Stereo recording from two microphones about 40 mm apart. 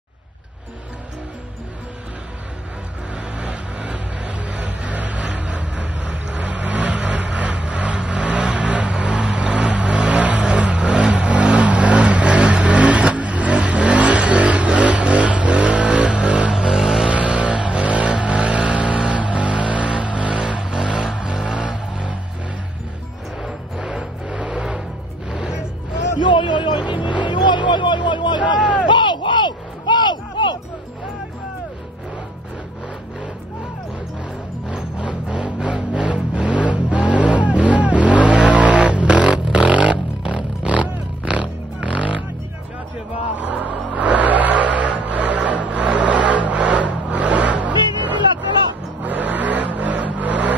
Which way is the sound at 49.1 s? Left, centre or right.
Right.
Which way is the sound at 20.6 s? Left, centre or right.
Centre.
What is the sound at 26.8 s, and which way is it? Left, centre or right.
Vehicle, right.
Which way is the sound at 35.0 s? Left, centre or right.
Right.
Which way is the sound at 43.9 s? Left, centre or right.
Right.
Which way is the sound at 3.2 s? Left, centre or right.
Right.